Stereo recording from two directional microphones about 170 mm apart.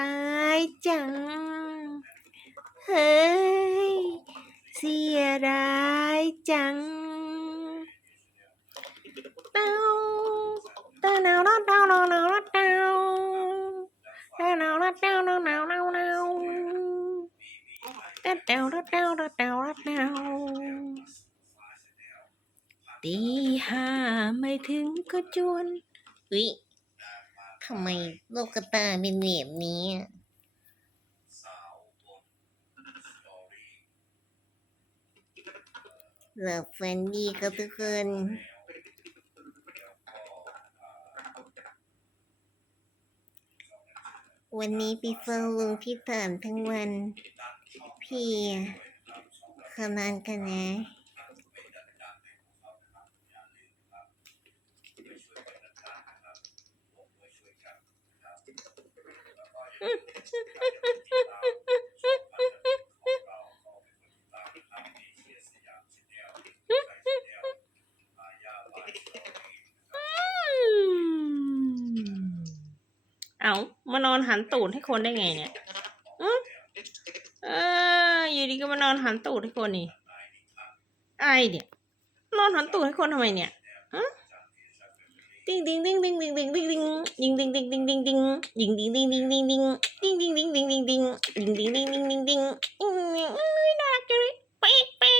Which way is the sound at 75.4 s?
55° right (ahead or behind).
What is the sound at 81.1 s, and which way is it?
A woman's voice, 5° right (ahead or behind).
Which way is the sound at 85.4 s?
15° right (ahead or behind).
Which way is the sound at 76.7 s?
55° right (ahead or behind).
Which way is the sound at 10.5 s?
45° right (ahead or behind).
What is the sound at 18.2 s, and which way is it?
Speech, centre (ahead or behind).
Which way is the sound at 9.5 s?
25° right (ahead or behind).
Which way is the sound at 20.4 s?
45° right (ahead or behind).